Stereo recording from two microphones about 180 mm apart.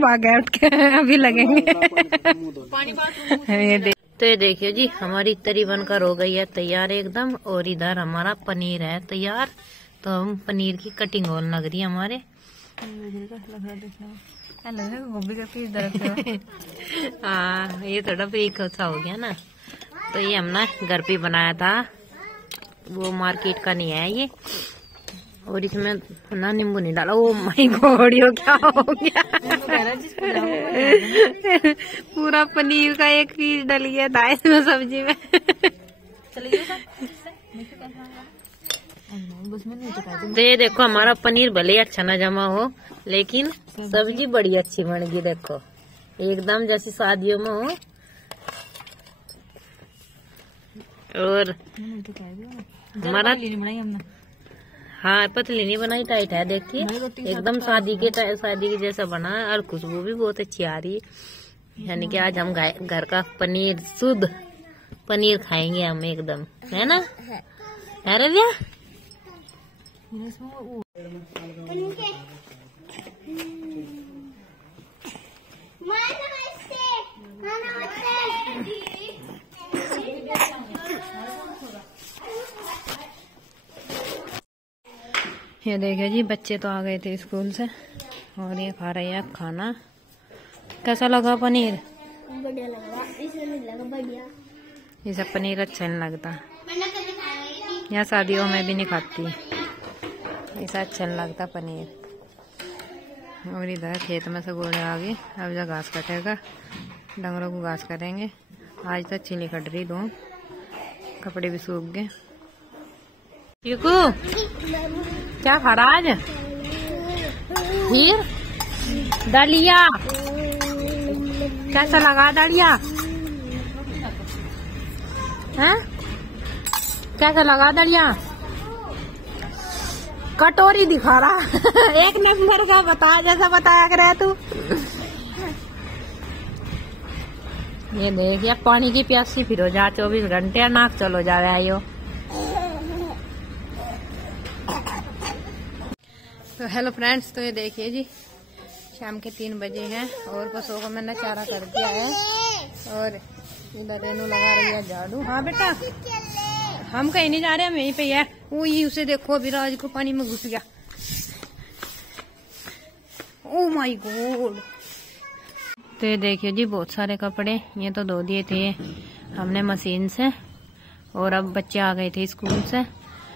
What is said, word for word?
आ गया उठ के, अभी लगेंगे। तो ये देखिए जी, हमारी तरी बनकर हो गई है तैयार एकदम, और इधर हमारा पनीर है तैयार। तो हम पनीर की कटिंग होने लग रही है हमारे। गोभी का पीस हाँ, ये थोड़ा ब्रेक सा हो गया ना। तो ये हमने घर पे बनाया था, वो मार्केट का नहीं है ये। और इसमें ना नींबू नहीं डाला। ओ माय गॉड, ये क्या हो गया? पूरा पनीर का एक पीस डल गया था इसमें सब्जी में। तो ये देखो, हमारा पनीर भले अच्छा ना जमा हो, लेकिन सब्जी बड़ी अच्छी बन गई। देखो एकदम जैसी शादियों में हो। और हमारा हाँ, पतली नहीं बनाई, टाइट है। देखिए एकदम शादी के शादी के जैसा बना है, और खुशबू भी बहुत अच्छी आ रही है। यानी कि आज हम घर का पनीर, शुद्ध पनीर खाएंगे हम एकदम, है ना? है रविया? ये देखिए जी, बच्चे तो आ गए थे स्कूल से, और ये खा रहे हैं खाना। कैसा लगा पनीर? बढ़िया लगा। इसे नहीं लगा बढ़िया। ये सब पनीर अच्छा नहीं लगता, यहाँ शादियों में भी नहीं खाती, ऐसा अच्छा नहीं लगता पनीर। और इधर खेत में से घोड़े आ गए, अब जो घास कटेगा, डंगरों को घास करेंगे। आज तक चिली कट रही, दो कपड़े भी सूख गए। क्या खा रहा आज? खीर, दलिया। कैसा लगा दलिया? हैं? कैसा लगा दलिया? कटोरी दिखा रहा। एक नंबर का बता, जैसा बताया करे तू। ये देखिए, पानी की प्यासी फिर हो जा चौबीस घंटे, नाक चलो जा रहा है यो। तो हेलो फ्रेंड्स, तो ये देखिए जी, शाम के तीन बजे हैं और पशुओं को मैंने चारा कर दिया है। और इधर रेनू लगा रही है झाड़ू। हाँ बेटा, हम कहीं नहीं जा रहे, हम यहीं पे है। वो ये उसे देखो, विराज को पानी में घुस गया। Oh my God. तो ये देखिए जी, बहुत सारे कपड़े ये तो धो दिए थे हमने मशीन से। और अब बच्चे आ गए थे स्कूल से,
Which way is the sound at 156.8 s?
5° right (ahead or behind).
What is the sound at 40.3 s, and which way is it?
Speech, 5° left (ahead or behind).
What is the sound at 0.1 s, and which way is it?
A woman's voice, 10° right (ahead or behind).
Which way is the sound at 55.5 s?
15° right (ahead or behind).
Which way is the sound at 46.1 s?
20° right (ahead or behind).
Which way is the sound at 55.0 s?
5° left (ahead or behind).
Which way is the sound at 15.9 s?
5° right (ahead or behind).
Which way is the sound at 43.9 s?
20° right (ahead or behind).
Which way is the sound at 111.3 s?
5° left (ahead or behind).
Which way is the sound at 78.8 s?
35° right (ahead or behind).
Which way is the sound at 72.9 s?
40° right (ahead or behind).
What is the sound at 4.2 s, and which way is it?
A woman's voice, 10° left (ahead or behind).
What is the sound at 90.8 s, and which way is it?
Speech, 5° left (ahead or behind).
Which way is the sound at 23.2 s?
20° left (ahead or behind).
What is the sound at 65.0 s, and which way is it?
A woman's voice, 30° left (ahead or behind).